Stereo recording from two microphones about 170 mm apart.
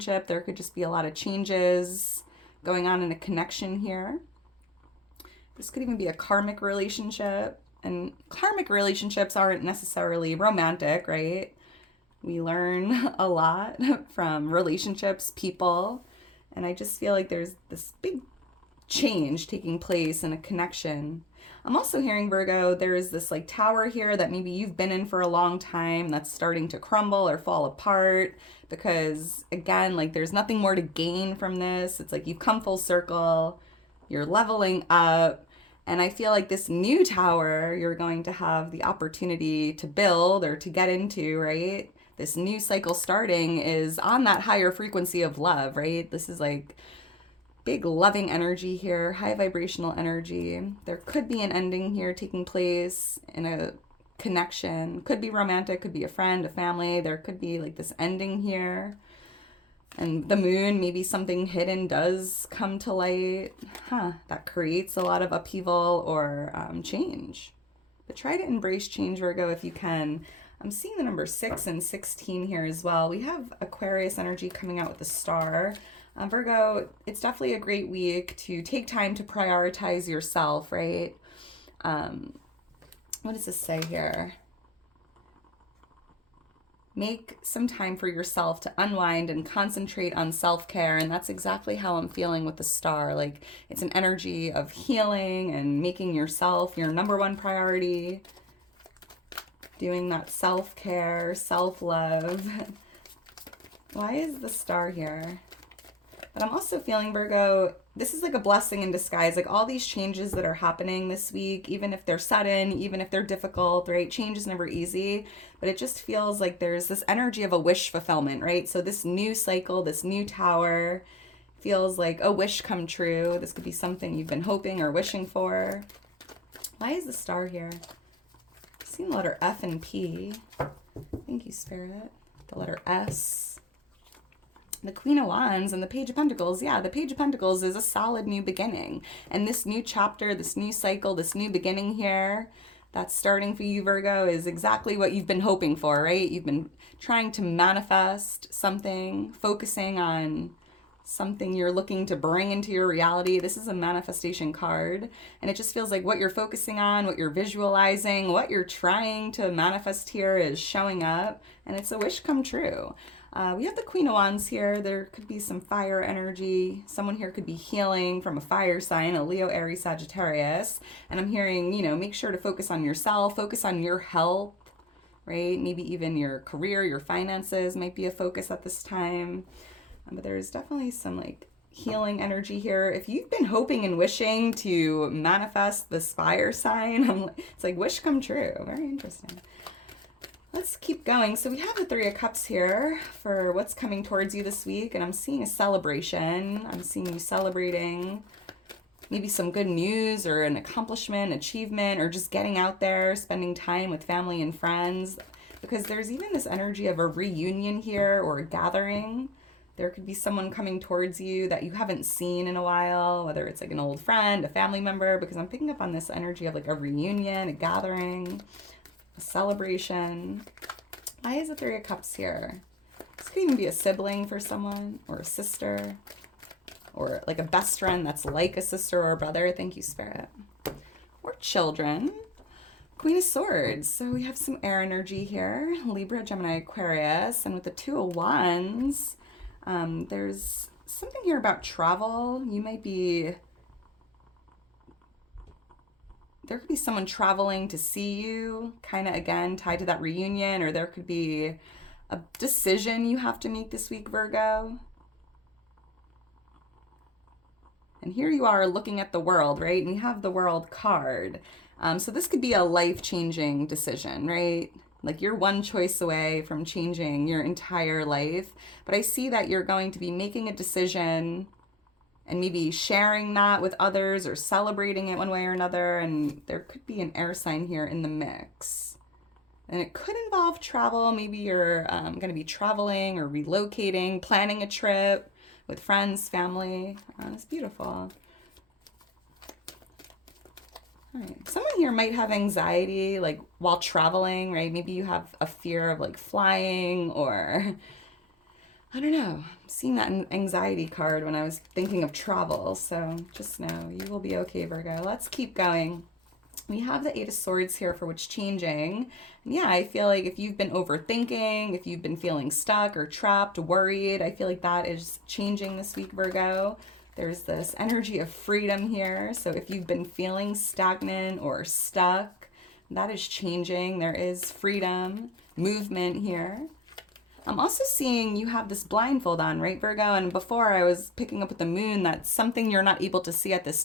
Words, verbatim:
There could just be a lot of changes going on in a connection here. This could even be a karmic relationship. And karmic relationships aren't necessarily romantic, right? We learn a lot from relationships, people. And I just feel like there's this big change taking place in a connection. I'm also hearing, Virgo, there is this like tower here that maybe you've been in for a long time that's starting to crumble or fall apart because, again, like there's nothing more to gain from this. It's like you've come full circle, you're leveling up, and I feel like this new tower you're going to have the opportunity to build or to get into, right? This new cycle starting is on that higher frequency of love, right? This is like big loving energy here, high vibrational energy. There could be an ending here taking place in a connection. Could be romantic, could be a friend, a family. There could be like this ending here. And the moon, maybe something hidden does come to light. Huh, that creates a lot of upheaval or um, change. But try to embrace change, Virgo, if you can. I'm seeing the number six and sixteen here as well. We have Aquarius energy coming out with the star. Um, Virgo, it's definitely a great week to take time to prioritize yourself, right? Um, what does this say here? Make some time for yourself to unwind and concentrate on self-care. And that's exactly how I'm feeling with the star. Like it's an energy of healing and making yourself your number one priority. Doing that self-care, self-love. Why is the star here? But I'm also feeling, Virgo, this is like a blessing in disguise. Like all these changes that are happening this week, even if they're sudden, even if they're difficult, right? Change is never easy, but it just feels like there's this energy of a wish fulfillment, right? So this new cycle, this new tower feels like a wish come true. This could be something you've been hoping or wishing for. Why is the star here? I've seen the letter F and P. Thank you, Spirit. The letter S. The Queen of Wands and the Page of Pentacles. Yeah, the Page of Pentacles is a solid new beginning. And this new chapter, this new cycle, this new beginning here that's starting for you, Virgo, is exactly what you've been hoping for, right? You've been trying to manifest something, focusing on something you're looking to bring into your reality. This is a manifestation card. And it just feels like what you're focusing on, what you're visualizing, what you're trying to manifest here is showing up. And it's a wish come true. Uh, we have the Queen of Wands here. There could be some fire energy. Someone here could be healing from a fire sign, a Leo, Aries, Sagittarius. And I'm hearing, you know, make sure to focus on yourself, focus on your health, right? Maybe even your career, your finances might be a focus at this time. Um, but there's definitely some like healing energy here. If you've been hoping and wishing to manifest the fire sign, I'm, it's like wish come true. Very interesting. Let's keep going. So we have the Three of Cups here for what's coming towards you this week. And I'm seeing a celebration. I'm seeing you celebrating maybe some good news or an accomplishment, achievement, or just getting out there, spending time with family and friends. Because there's even this energy of a reunion here or a gathering. There could be someone coming towards you that you haven't seen in a while, whether it's like an old friend, a family member, because I'm picking up on this energy of like a reunion, a gathering, a celebration. Why is the Three of Cups here? This could even be a sibling for someone, or a sister, or like a best friend that's like a sister or a brother. Thank you, Spirit. Or children. Queen of Swords. So we have some air energy here. Libra, Gemini, Aquarius. And with the Two of Wands, um, there's something here about travel. You might be... There could be someone traveling to see you, kind of, again, tied to that reunion, or there could be a decision you have to make this week, Virgo. And here you are looking at the world, right? And you have the World card. Um, so this could be a life-changing decision, right? Like you're one choice away from changing your entire life. But I see that you're going to be making a decision and maybe sharing that with others or celebrating it one way or another. And there could be an air sign here in the mix. And it could involve travel. Maybe you're um, going to be traveling or relocating, planning a trip with friends, family. Oh, it's beautiful. All right. Someone here might have anxiety, like while traveling, right? Maybe you have a fear of like flying, or I don't know. I'm seeing that anxiety card when I was thinking of travel. So just know you will be okay, Virgo. Let's keep going. We have the Eight of Swords here for what's changing. And yeah, I feel like if you've been overthinking, if you've been feeling stuck or trapped, worried, I feel like that is changing this week, Virgo. There's this energy of freedom here. So if you've been feeling stagnant or stuck, that is changing. There is freedom, movement here. I'm also seeing you have this blindfold on, right, Virgo? And before I was picking up with the moon, that's something you're not able to see at this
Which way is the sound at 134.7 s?
40° left (ahead or behind).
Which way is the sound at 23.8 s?
30° left (ahead or behind).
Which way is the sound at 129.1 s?
35° left (ahead or behind).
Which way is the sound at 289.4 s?
25° left (ahead or behind).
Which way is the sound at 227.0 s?
40° left (ahead or behind).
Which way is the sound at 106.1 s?
25° left (ahead or behind).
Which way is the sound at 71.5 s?
40° left (ahead or behind).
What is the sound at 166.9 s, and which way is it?
Speech, 35° left (ahead or behind).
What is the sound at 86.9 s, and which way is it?
Speech, 30° left (ahead or behind).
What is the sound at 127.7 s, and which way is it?
Speech, 25° left (ahead or behind).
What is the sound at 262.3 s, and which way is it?
Speech, 30° left (ahead or behind).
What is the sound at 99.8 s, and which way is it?
Speech, 35° left (ahead or behind).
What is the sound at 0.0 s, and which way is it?
Speech, 30° left (ahead or behind).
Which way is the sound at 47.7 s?
30° left (ahead or behind).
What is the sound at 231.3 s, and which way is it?
Speech, 35° left (ahead or behind).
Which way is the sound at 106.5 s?
35° left (ahead or behind).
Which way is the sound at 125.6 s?
25° left (ahead or behind).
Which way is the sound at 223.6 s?
40° left (ahead or behind).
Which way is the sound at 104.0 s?
35° left (ahead or behind).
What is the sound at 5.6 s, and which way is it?
Speech, 30° left (ahead or behind).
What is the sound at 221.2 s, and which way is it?
Speech, 40° left (ahead or behind).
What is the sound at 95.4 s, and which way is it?
Speech, 40° left (ahead or behind).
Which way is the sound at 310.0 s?
35° left (ahead or behind).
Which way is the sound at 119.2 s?
40° left (ahead or behind).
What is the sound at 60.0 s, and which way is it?
Speech, 30° left (ahead or behind).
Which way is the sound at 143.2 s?
35° left (ahead or behind).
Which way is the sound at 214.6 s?
40° left (ahead or behind).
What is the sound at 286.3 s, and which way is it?
Speech, 40° left (ahead or behind).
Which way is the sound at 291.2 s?
20° left (ahead or behind).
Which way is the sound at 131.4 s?
45° left (ahead or behind).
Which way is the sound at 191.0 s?
40° left (ahead or behind).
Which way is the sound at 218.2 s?
25° left (ahead or behind).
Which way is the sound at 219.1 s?
35° left (ahead or behind).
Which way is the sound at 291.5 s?
35° left (ahead or behind).